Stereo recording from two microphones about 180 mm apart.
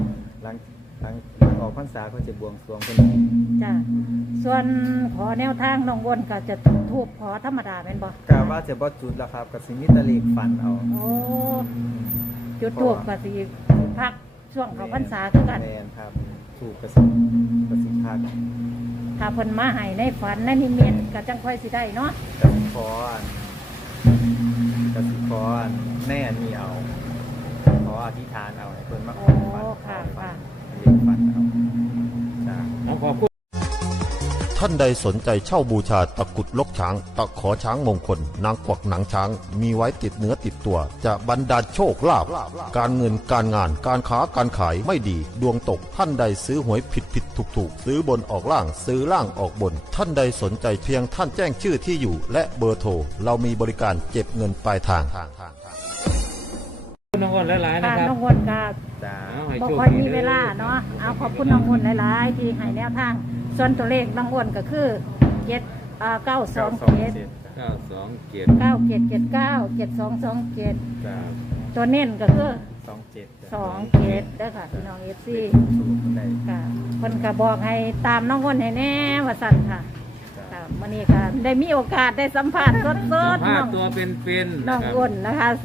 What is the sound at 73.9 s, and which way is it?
A woman's voice, 10° right (ahead or behind).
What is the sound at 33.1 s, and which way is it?
Speech, 65° right (ahead or behind).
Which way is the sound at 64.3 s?
10° right (ahead or behind).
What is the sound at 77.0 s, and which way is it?
A woman's voice, 10° right (ahead or behind).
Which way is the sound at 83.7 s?
80° right.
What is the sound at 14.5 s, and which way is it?
Speech, 10° right (ahead or behind).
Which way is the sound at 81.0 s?
5° right (ahead or behind).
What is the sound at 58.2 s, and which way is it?
Speech, 10° right (ahead or behind).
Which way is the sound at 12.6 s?
10° right (ahead or behind).